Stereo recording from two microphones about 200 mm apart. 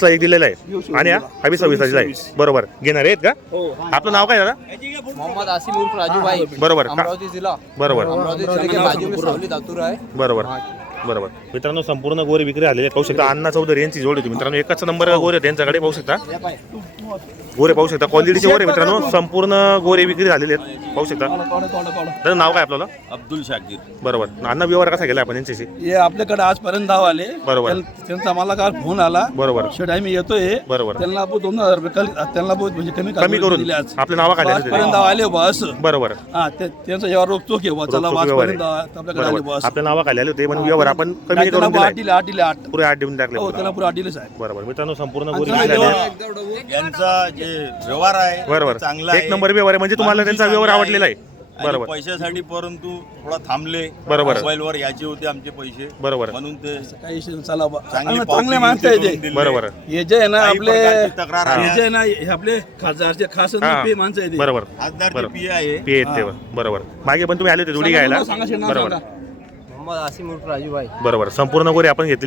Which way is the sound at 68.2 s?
55° left (ahead or behind).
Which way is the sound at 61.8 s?
60° left (ahead or behind).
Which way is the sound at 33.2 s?
15° right (ahead or behind).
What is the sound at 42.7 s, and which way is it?
Speech, 15° right (ahead or behind).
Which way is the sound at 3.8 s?
10° right (ahead or behind).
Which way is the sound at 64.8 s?
40° left (ahead or behind).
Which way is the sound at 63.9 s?
60° left (ahead or behind).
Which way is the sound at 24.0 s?
10° right (ahead or behind).